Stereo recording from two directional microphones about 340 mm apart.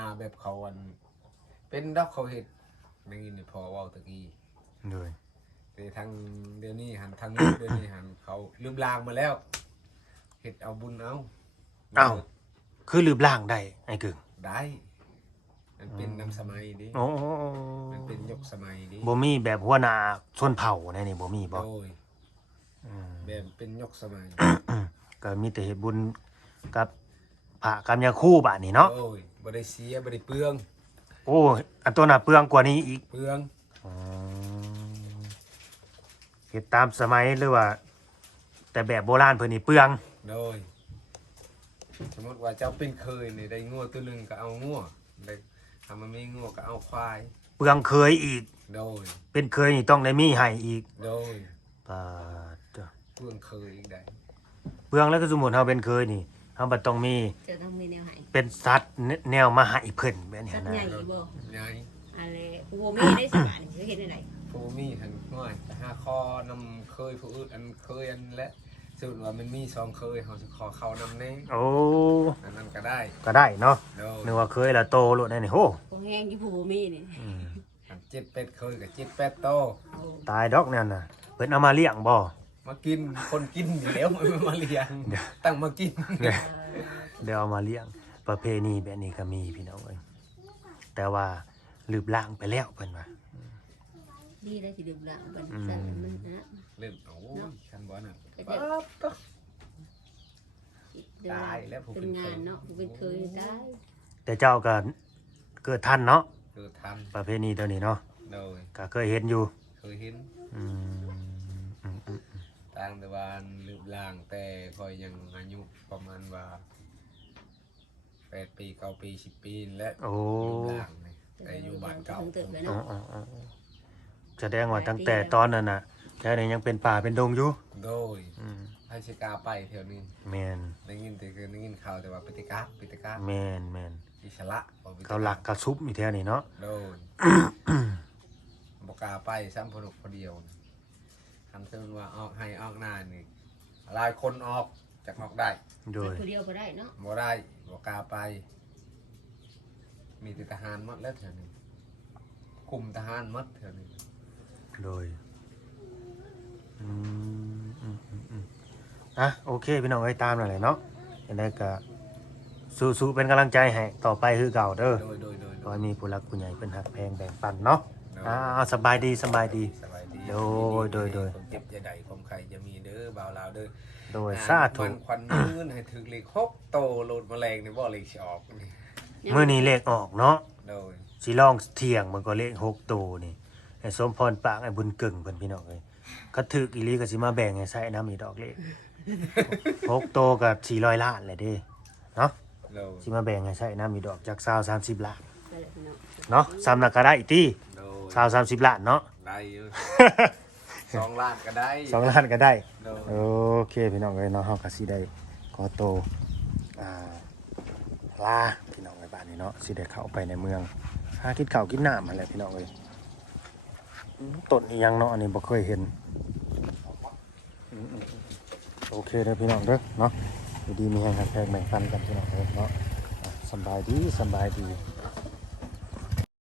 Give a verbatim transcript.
แบบเขาอันเป็นดอกเขาเห็ดไม่ยินพอว่าตะกี้เลยแต่ทางเดี๋ยวนี้หันทางเดี๋ยวนี้หันเขาลืมลางมาแล้วเห็ดเอาบุญเอาเอ้าคือลืมลางได้ไอ้กึ่งได้มันเป็นน้ำสมัยดิมันเป็นยกสมัยดิบ่มีแบบหัวหน้าชนเผ่าในนี่บ่มีบ่แบบเป็นยกสมัยก็มีแต่เฮ็ดบุญกับพระกับยาคู่บาดนี้เนาะโอ้ยบ่ได้เสียบ่ได้เปลืองโอ้อันตัวน่ะเปลืองกว่านี้อีกเปลืองอ๋อเฮ็ดตามสมัยหรือว่าแต่แบบโบราณเพิ่นนี่เปลืองโดยสมมติว่าเจ้าเป็นเคยนี่ได้งัวตัวนึงก็เอางัวได้ทำมันมีงัวก็เอาควายเปลืองเคยอีกโดยเป็นเคยนี่ต้องได้มีให้อีกโดยปาดเปลืองเคยอีกได้เปลืองแล้วก็สมมุติเฮาเป็นเคยนี่เฮาบ่ต้องมีจะต้องมีแนวให้เป็นสัตว์แนวมาให้เพิ่นแบบนี้นะสัตว์ใหญ่บ่ใหญ่อะไรผู้มีได้สบายนี่เฮ็ดได้ไดผู้มีหั่นง่อยหาคอนำเคยผู้อื่นอันเคยอันและสมมุติว่ามันมีสองเคยเขาจะขอเข้านำแน่โอ้อันนั้นก็ได้ก็ได้เนาะนึกว่าเคยละโตโลดได้นี่โหคงแห้งอยู่ผู้มีนี่เจ็ดเป็ดเคยกับเจ็ดเป็ดโตตายดอกนั่นน่ะเพิ่นเอามาเลี้ยงบ่มากินคนกินอยู่แล้วมันมาเลี้ยงตั้งมากินเดี๋ยวเอามาเลี้ยงประเพณีแบบนี้ก็มีพี่น้องเอ้ยแต่ว่าลืมล้างไปแล้วเพิ่นว่าดีได้สิลืมล้างเพิ่นซั่นมันนะลืมโอ้ยคันบ่น่ะตายแล้วผู้เป็นงานเนาะผู้เป็นเคยได้แต่เจ้าก็เกิดทันเนาะเกิดทันประเพณีตัวนี้เนาะโดยก็เคยเห็นอยู่เคยเห็นอืมต่างแต่ว่าลืมล้างแต่ก็ยังอายุประมาณว่าแปดปีเก้าปีสิบปีแล้วโอ้ลืมล้างแต่อยู่บ้านเก่าอ๋อๆแสดงว่าตั้งแต่ตอนนั้นน่ะแถวนี้ยังเป็นป่าเป็นดงอยู่โดยให้ชิกาไปแถวนี้แมนได้ยินแต่คือได้ยินข่าวแต่ว่าปิติกาปิติกาแมนแมนอิสระเขาหลักกระซุบมีแถวนี้เนาะโดยบกาไปซ้ำพนุกพอเดียวทำเส้นว่าออกให้ออกหน้านี่หลายคนออกจากออกได้โดยพอเดียวก็ได้เนาะบ่ได้บกาไปมีทหารมัดแล้วแถวนี้คุมทหารมัดแถวนี้โดยอืมอืมอืมอืมอ่ะโอเคพี่น้องไว้ตามหน่อยเนาะอย่างไรก็สู้ๆเป็นกำลังใจให้ต่อไปคือเก่าเด้อขอให้มีผู้รักผู้ใหญ่เป็นหักแพงแบ่งปันเนาะอ่าสบายดีสบายดีโดยโดยโดยผมเจ็บจะได้ผมใครจะมีเด้อบ่าวลาวเด้อโดยซาถูกควันยืนให้ถึงเลขหกโตโลดแมลงในบ่อเลขสิออกเมื่อนี้เลขออกเนาะโดยสิลองเที่ยงมันก็เลขหกโตนี่ไอ้สมพรปากไอ้บุญกึ่งเพิ่นพี่น้องเอ้ยก็ถึกอีหลีก็สิมาแบ่งให้ใส่น้ำอีดอกเลขหกโตกับสี่ร้อยล้านเลยเด้เนาะสิมาแบ่งให้ใส่น้ำอีดอกจากยี่สิบ สามสิบล้านเนาะสามนักก็ได้อีกที่ยี่สิบ สามสิบล้านเนาะได้อยู่สองล้านก็ได้สองล้านก็ได้โอเคพี่น้องเอ้ยเนาะเฮาก็สิได้ขอโตอ่าลาพี่น้องในบ้านนี้เนาะสิได้เข้าไปในเมืองหากินข้าวกินน้ำอะไรพี่น้องเอ้ยต้นอีหยังเนาะอันนี้บ่เคยเห็นโอเคเด้อพี่น้องเด้อเนาะดีมีแห่งหักแพงแบ่งปันกันพี่น้องเอ้ยเนาะสบายดีสบายดี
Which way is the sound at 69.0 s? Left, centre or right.
Centre.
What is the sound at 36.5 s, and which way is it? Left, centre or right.
Speech, centre.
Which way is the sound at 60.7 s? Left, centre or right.
Right.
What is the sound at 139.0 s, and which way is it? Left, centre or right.
Speech, centre.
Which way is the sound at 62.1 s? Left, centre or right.
Right.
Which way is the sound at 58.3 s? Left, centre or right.
Centre.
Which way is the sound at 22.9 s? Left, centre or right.
Centre.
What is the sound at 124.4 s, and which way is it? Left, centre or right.
Speech, centre.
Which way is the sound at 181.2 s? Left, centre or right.
Centre.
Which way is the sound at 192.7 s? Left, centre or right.
Centre.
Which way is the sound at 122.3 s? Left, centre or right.
Right.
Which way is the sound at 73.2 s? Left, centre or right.
Centre.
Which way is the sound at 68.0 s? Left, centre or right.
Centre.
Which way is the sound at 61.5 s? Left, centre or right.
Centre.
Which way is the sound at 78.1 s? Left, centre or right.
Centre.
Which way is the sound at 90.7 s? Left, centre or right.
Centre.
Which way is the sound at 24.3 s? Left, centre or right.
Centre.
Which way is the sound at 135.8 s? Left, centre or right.
Centre.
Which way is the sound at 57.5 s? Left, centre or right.
Right.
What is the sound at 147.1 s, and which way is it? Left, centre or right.
Speech, centre.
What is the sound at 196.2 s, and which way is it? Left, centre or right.
Speech, centre.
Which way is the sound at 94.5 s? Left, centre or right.
Right.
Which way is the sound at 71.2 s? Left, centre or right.
Centre.